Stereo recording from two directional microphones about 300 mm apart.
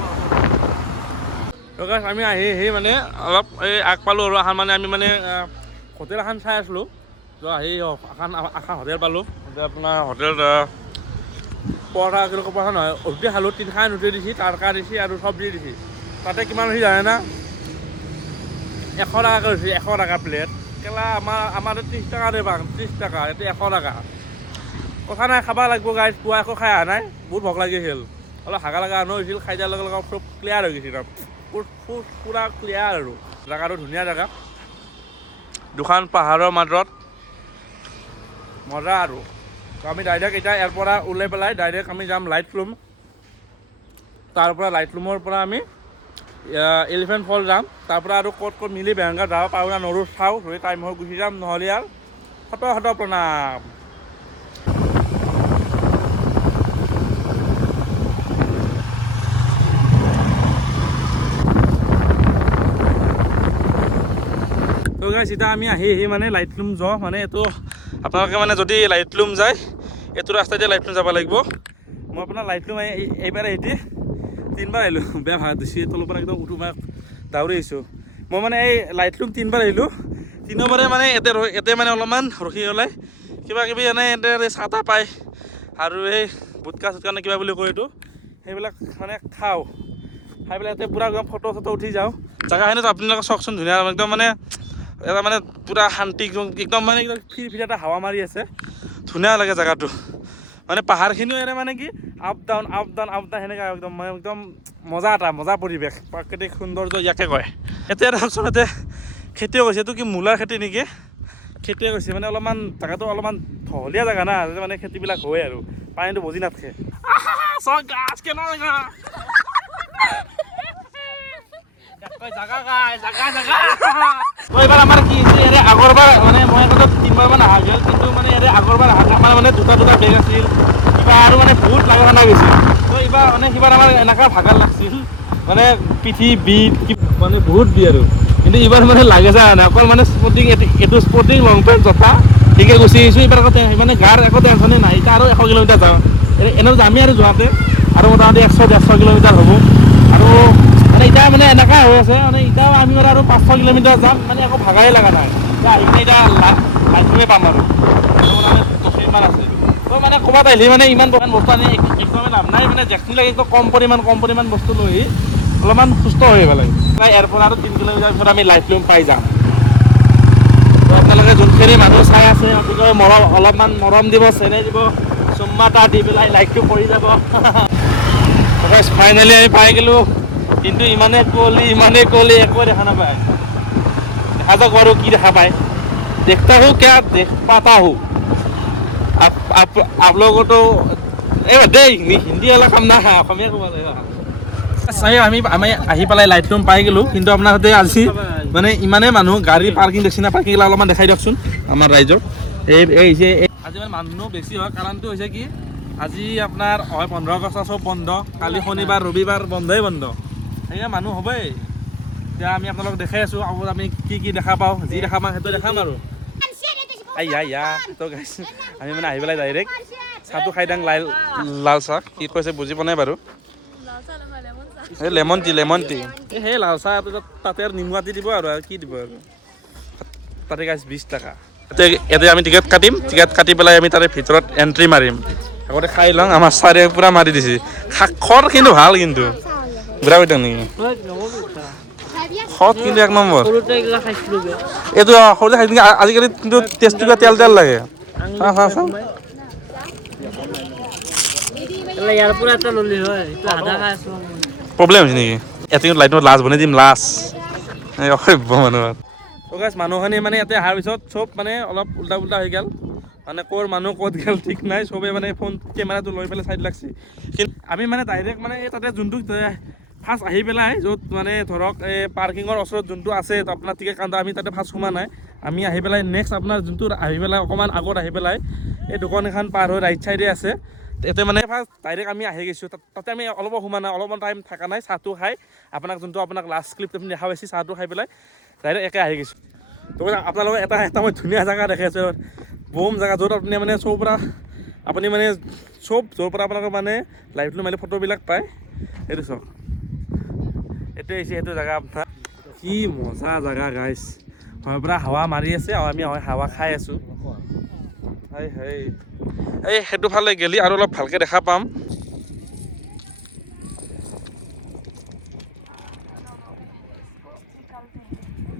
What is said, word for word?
আমি আহি আহি মানে অলপ এই আগ পালোঁ আৰু এখন মানে আমি মানে হোটেল এখন চাই আছিলোঁ তো আহি এখন এখন হোটেল পালোঁ এতিয়া আপোনাৰ হোটেল পৰঠা কেনেকুৱা পৰঠা নহয় ৰুটি খালোঁ তিনিখান ৰুটি দিছে তাৰকা দিছে আৰু চব্জি দিছে তাতে কিমান হৈছে জানে না এশ টকাকৈ হৈছে এশ টকা প্লেট কেলা আমাৰ আমাৰ ত্ৰিছ টকা দে বাং ত্ৰিছ টকা এতিয়া এশ টকা কথা নাই খাব লাগিব গাইজ পুৱা একো খাই অহা নাই বহুত ভোক লাগিছিল অলপ হাগা লগা আনো হৈছিল খাই দিয়াৰ লগে লগে চব ক্লিয়াৰ হৈ গৈছিল পুৰা ক্লিয়াৰ আৰু জেগাটো ধুনীয়া জেগা দুখন পাহাৰৰ মাজত মজা আৰু আমি ডাইৰেক্ট এতিয়া ইয়াৰ পৰা ওলাই পেলাই ডাইৰেক্ট আমি যাম লাইটলুম তাৰ পৰা লাইটলুমৰ পৰা আমি এলিফেণ্ট ফল যাম তাৰ পৰা আৰু ক'ত ক'ত মিলি বেংগাৰ যাব পাৰোঁ না নৰু চাওঁ ধৰি টাইম হৈ গুচি যাম নহ'লে আৰু শত শত প্ৰণাম তো গাইছ এতিয়া আমি আহি আহি মানে লাইটলুম যাওঁ মানে এইটো আপোনালোকে মানে যদি লাইটলুম যায় এইটো ৰাস্তাতে লাইটলুম যাব লাগিব মই আপোনাৰ লাইটলুম এইবাৰ আহিটি তিনিবাৰ আহিলোঁ বেয়া ভাড়া দিছোঁ তলৰ পৰা একদম উঠো মই দাউৰি আহিছোঁ মই মানে এই লাইটলুম তিনিবাৰ আহিলোঁ তিনিবাৰে মানে এতে এতে মানে অলপমান ৰখি ওলাই কিবা কিবি এনে এতে চাহ তাহ পায় আৰু এই বুটকা চুটকা নে কিবা বুলি কয় এইটো সেইবিলাক মানে খাওঁ খাই পেলাই ইয়াতে পূৰা একদম ফটো চটো উঠি যাওঁ জেগাখিনিত আপোনালোকে চাওকচোন ধুনীয়া একদম মানে এটা মানে পূৰা শান্তি একদম মানে একদম ফিৰ ফিৰ এটা হাৱা মাৰি আছে ধুনীয়া লাগে জেগাটো মানে পাহাৰখিনিও এনে মানে কি up down up down up down সেনেকুৱা একদম মানে একদম মজা এটা মজা পৰিৱেশ প্ৰাকৃতিক সৌন্দৰ্য ইয়াকে কয় এতিয়া দেখোন ইয়াতে খেতিও কৈছে এইটো কি মূলাৰ খেতি নেকি খেতিয়ে কৈছে মানে অলপমান জেগাটো অলপমান ঢলীয়া জেগা না মানে খেতিবিলাক হয় আৰু পানীটো বজি নাথাকে এইবাৰ আমাৰ কি হৈছে ইয়াৰে আগৰবাৰ মানে মই আগতে তিনিবাৰমান অহা গ'ল কিন্তু মানে ইয়াৰে আগৰবাৰ অহা আমাৰ মানে দুটা দুটা বেগ আছিল কিবা আৰু মানে বহুত লাগা খানা গৈছিল তো এইবাৰ মানে সিবাৰ আমাৰ এনেকুৱা ভাগাৰ লাগছিল মানে পিঠি বিট মানে বহুত বি আৰু কিন্তু এইবাৰ মানে লাগে যায় নাই অকল মানে স্পৰ্টিং এইটো স্পৰ্টিং লং পেণ্ট জোতা ঠিকে গুচি আহিছোঁ এইবাৰ আগতে মানে গাৰ একো টেনশ্যনেই নাই এতিয়া আৰু এশ কিলোমিটাৰ যাওঁ এনেও যামেই আৰু যোৱাতে আৰু মোটামুটি একশ ডেৰশ কিলোমিটাৰ হ'ব আৰু মানে এতিয়া মানে এনেকুৱা হৈ আছে মানে এতিয়াও আমি মানে আৰু পাঁচশ কিলোমিটাৰ যাম মানে একো ভাগাই লগা নাই এতিয়া আহি কিনে এতিয়া লাইটলুমে পাম আৰু মানে দহ মিনিটমান আছে তো মানে ক'ৰবাত আহিলে মানে ইমান প্ৰধান বস্তু আনি একদমেই লাভ নাই মানে যেখিনি লাগে একদম কম পৰিমাণ কম পৰিমাণ বস্তু লৈ অলপমান সুস্থ হৈ আহিব লাগে প্ৰায় ইয়াৰ পৰা আৰু তিনি কিলোমিটাৰ পিছত আমি লাইফ লুম পাই যাম তো আপোনালোকে যোনখিনি মানুহ চাই আছে আপোনালোকে মৰম অলপমান মৰম দিব চেনে দিব চুম্মা এটা দি পেলাই লাইকটো কৰি যাব ফাইনেলি আমি পাই গ'লোঁ কিন্তু ইমানেই কুঁৱলী ইমানেই কুঁৱলী একোৱে দেখা নাপায় দেখা যাওক বাৰু কি দেখা পায় देखता हूँ क्या देख पाता हूँ आप आप आप लोगों को तो देख हिंदी वाला काम ना অসমীয়া ক'ব লাগিব চাই আমি আমি আহি পেলাই লাইট লুম পাই গ'লোঁ কিন্তু আপোনাৰ হাতে আজি মানে ইমানেই মানুহ গাড়ী পাৰ্কিং দেখছি না পাৰ্কিং অলপমান দেখাই দিয়কচোন আমাৰ ৰাইজক এই এই যে আজি মানে মানুহ বেছি হয় কাৰণটো হৈছে কি আজি আপোনাৰ হয় পোন্ধৰ আগষ্ট চব বন্ধ কালি শনিবাৰ ৰবিবাৰ বন্ধই বন্ধ সেয়া মানুহ হ'বই এতিয়া আমি আপোনালোকক দেখাই আছোঁ আৰু আমি কি কি দেখা পাওঁ যি দেখা পাওঁ সেইটো দেখাম আৰু আইয়া ইয়া তো গাইছ আমি মানে আহি পেলাই ডাইৰেক্ট চাহটো খাই দাং লাল লাল চাহ কি কৈছে বুজি পোৱা নাই বাৰু এই লেমন টি লেমন টি এই সেই লাল চাহ তাতে আৰু নিমুৱা দি দিব আৰু কি দিব আৰু তাতে গাইছ বিছ টকা ইয়াতে আমি টিকেট কাটিম টিকেট কাটি পেলাই আমি তাৰে ভিতৰত এণ্ট্ৰি মাৰিম আগতে খাই লওঁ আমাৰ ছাৰে পূৰা মাৰি দিছে খাখৰ কিন্তু ভাল কিন্তু বুঢ়া কৈছে নেকি খত কিন্তু এক নম্বৰ এইটো সৰুতে খাইছিল আজিকালি কিন্তু টেষ্টটো কিবা তেল তেল লাগে চাওঁ চাওঁ চাওঁ প্ৰব্লেম হৈছে নেকি ইয়াতে কিন্তু লাইটত লাজ বনাই দিম লাজ অসভ্য মানুহৰ মানুহখিনি মানে ইয়াতে অহাৰ পিছত চব মানে অলপ উল্টা পুল্টা হৈ গ'ল মানে ক'ৰ মানুহ ক'ত গ'ল ঠিক নাই চবেই মানে ফোন কেমেৰাটো লৈ পেলাই চাইড লাগছে কিন্তু আমি মানে ডাইৰেক্ট মানে এই তাতে যোনটো ফাৰ্ষ্ট আহি পেলাই য'ত মানে ধৰক এই পাৰ্কিঙৰ ওচৰত যোনটো আছে আপোনাৰ টিকেট কাউণ্টাৰ আমি তাতে ফাৰ্ষ্ট সোমা নাই আমি আহি পেলাই নেক্সট আপোনাৰ যোনটো আহি পেলাই অকণমান আগত আহি পেলাই এই দোকান এখন পাৰ হৈ ৰাইট চাইডে আছে ইয়াতে মানে ফাৰ্ষ্ট ডাইৰেক্ট আমি আহি গৈছোঁ তাতে আমি অলপ সোমা নাই অলপমান টাইম থকা নাই চাহটো খাই আপোনাক যোনটো আপোনাক লাষ্ট ক্লিপ আপুনি দেখা পাইছে চাহটো খাই পেলাই ডাইৰেক্ট একে আহি গৈছোঁ তো আপোনালোকক এটা এটা মই ধুনীয়া জেগা দেখাইছোঁ বম জেগা য'ত আপুনি মানে চব পৰা আপুনি মানে চব য'ৰ পৰা আপোনালোকে মানে লাইভ লৈ মেলি ফটোবিলাক পায় সেইটো চাওক এইটো হৈছে সেইটো জেগা আপোনাৰ কি মজা জেগা গাইছ হয় পৰা হাৱা মাৰি আছে আৰু আমি হয় হাৱা খাই আছোঁ হয় হয় এই সেইটো ফালে গেলি আৰু অলপ ভালকৈ দেখা পাম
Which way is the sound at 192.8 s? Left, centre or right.
Left.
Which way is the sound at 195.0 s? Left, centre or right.
Centre.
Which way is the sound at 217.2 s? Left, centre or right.
Centre.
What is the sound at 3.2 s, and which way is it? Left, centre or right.
A man's voice, centre.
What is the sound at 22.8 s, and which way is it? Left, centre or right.
Speech, centre.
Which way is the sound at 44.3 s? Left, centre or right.
Centre.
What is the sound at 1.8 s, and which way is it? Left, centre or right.
Speech, centre.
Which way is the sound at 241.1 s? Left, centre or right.
Centre.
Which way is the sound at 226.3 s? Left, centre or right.
Centre.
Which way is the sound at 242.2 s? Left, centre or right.
Centre.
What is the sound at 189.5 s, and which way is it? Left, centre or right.
Speech, left.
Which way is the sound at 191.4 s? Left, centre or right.
Left.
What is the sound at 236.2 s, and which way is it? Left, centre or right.
Speech, centre.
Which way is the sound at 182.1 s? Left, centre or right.
Left.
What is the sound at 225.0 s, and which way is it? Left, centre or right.
Speech, centre.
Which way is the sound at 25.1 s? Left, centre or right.
Centre.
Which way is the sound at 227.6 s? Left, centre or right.
Centre.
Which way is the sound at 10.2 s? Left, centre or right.
Centre.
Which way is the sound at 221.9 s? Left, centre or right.
Centre.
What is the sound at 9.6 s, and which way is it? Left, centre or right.
Speech, centre.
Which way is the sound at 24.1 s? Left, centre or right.
Right.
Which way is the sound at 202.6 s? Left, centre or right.
Right.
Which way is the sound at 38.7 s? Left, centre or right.
Centre.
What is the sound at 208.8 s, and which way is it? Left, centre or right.
Speech, centre.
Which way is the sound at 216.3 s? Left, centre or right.
Centre.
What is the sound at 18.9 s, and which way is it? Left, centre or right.
Speech, centre.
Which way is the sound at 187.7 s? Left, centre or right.
Left.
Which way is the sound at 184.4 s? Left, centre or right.
Left.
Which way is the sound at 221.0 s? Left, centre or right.
Right.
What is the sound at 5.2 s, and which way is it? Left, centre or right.
Speech, centre.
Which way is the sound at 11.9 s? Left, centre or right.
Centre.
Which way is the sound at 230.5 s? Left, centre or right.
Centre.